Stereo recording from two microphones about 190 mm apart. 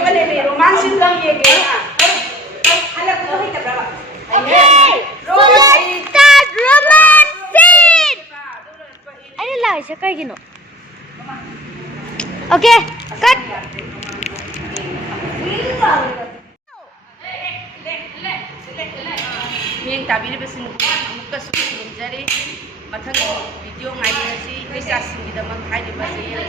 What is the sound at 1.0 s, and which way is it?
Clapping, 15° left (ahead or behind).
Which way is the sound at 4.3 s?
40° right (ahead or behind).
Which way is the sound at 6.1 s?
Centre (ahead or behind).